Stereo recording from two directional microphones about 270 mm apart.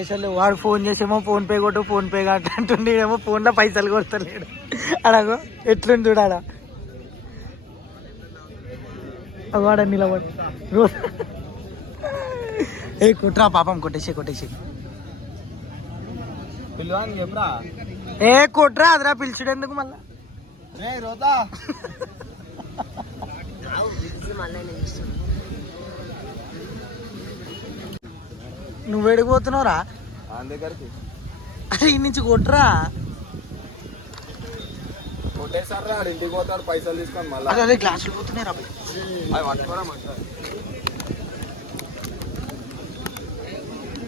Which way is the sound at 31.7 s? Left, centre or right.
Centre.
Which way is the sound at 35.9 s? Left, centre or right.
Centre.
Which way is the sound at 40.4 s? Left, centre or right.
Right.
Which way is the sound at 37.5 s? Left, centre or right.
Centre.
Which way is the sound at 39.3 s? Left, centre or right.
Centre.